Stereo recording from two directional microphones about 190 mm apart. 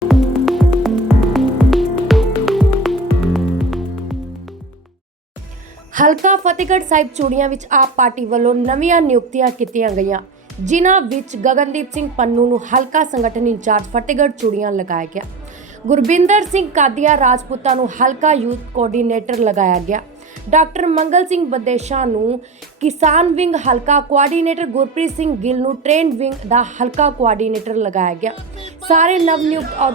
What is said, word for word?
ਹਲਕਾ ਫਤਿਹਗੜ੍ਹ ਸਾਹਿਬ ਚੂੜੀਆਂ ਵਿੱਚ ਆਪ ਪਾਰਟੀ ਵੱਲੋਂ ਨਵੀਆਂ ਨਿਯੁਕਤੀਆਂ ਕੀਤੀਆਂ ਗਈਆਂ, ਜਿਨ੍ਹਾਂ ਵਿੱਚ ਗਗਨਦੀਪ ਸਿੰਘ ਪੰਨੂ ਨੂੰ ਹਲਕਾ ਸੰਗਠਨ ਇੰਚਾਰਜ ਫਤਿਹਗੜ੍ਹ ਚੂੜੀਆਂ ਲਗਾਇਆ ਗਿਆ। ਗੁਰਬਿੰਦਰ ਸਿੰਘ ਕਾਦੀਆ ਰਾਜਪੂਤਾਂ ਨੂੰ ਹਲਕਾ ਯੂਥ ਕੋਆਰਡੀਨੇਟਰ ਲਗਾਇਆ ਗਿਆ। ਡਾਕਟਰ ਮੰਗਲ ਸਿੰਘ ਬਦੇਸ਼ਾ ਨੂੰ ਕਿਸਾਨ ਵਿੰਗ ਹਲਕਾ ਕੋਆਰਡੀਨੇਟਰ, ਗੁਰਪ੍ਰੀਤ ਸਿੰਘ ਗਿੱਲ ਨੂੰ ਟ੍ਰੇਨ ਵਿੰਗ ਦਾ ਹਲਕਾ ਕੋਆਰਡੀਨੇਟਰ ਲਗਾਇਆ ਗਿਆ। ਸਾਰੇ ਨਵ ਨਿਯੁਕਤ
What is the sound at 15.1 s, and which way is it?
A woman's voice, 45° right (ahead or behind).